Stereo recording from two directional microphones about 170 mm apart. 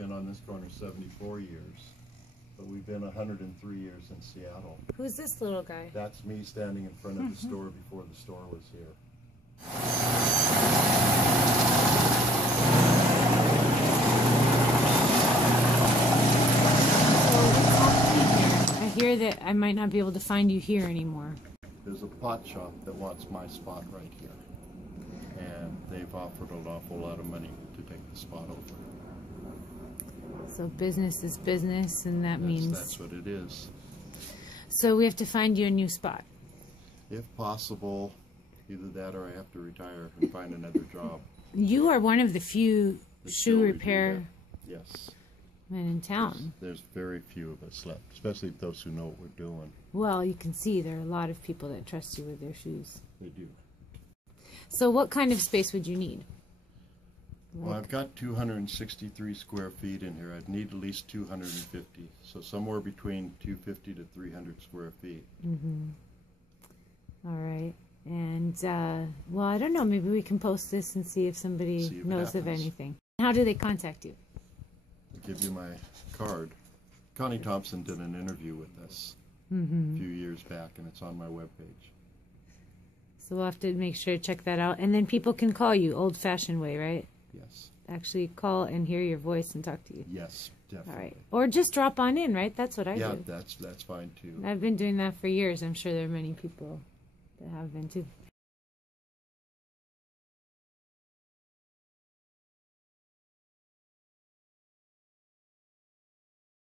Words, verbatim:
been on this corner seventy-four years, but we've been one hundred three years in Seattle. Who's this little guy? That's me standing in front of the store before the store was here. I hear that I might not be able to find you here anymore. There's a pot shop that wants my spot right here, and they've offered an awful lot of money to take the spot over. So business is business, and that that's, means... That's what it is. So we have to find you a new spot. If possible, either that or I have to retire and find another job. You are one of the few the shoe repair yes. men in town. There's, there's very few of us left, especially those who know what we're doing. Well, you can see there are a lot of people that trust you with their shoes. They do. So what kind of space would you need? Well, I've got two hundred sixty-three square feet in here. I'd need at least two hundred fifty, so somewhere between two hundred fifty to three hundred square feet. Mm-hmm. All right. And, uh, well, I don't know. Maybe we can post this and see if somebody see if knows of anything. How do they contact you? I'll give you my card. Connie Thompson did an interview with us mm-hmm. a few years back, and it's on my webpage. So we'll have to make sure to check that out. And then people can call you old-fashioned way, right? Yes. Actually call and hear your voice and talk to you. Yes, definitely. All right. Or just drop on in, right? That's what I yeah, do. Yeah, that's, that's fine, too. I've been doing that for years. I'm sure there are many people that have been, too.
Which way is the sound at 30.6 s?
25° left (ahead or behind).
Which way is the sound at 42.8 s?
60° left (ahead or behind).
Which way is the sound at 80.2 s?
10° right (ahead or behind).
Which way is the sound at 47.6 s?
10° left (ahead or behind).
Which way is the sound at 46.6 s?
5° right (ahead or behind).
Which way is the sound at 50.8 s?
15° left (ahead or behind).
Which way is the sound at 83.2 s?
10° left (ahead or behind).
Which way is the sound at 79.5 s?
5° left (ahead or behind).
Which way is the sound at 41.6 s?
50° left (ahead or behind).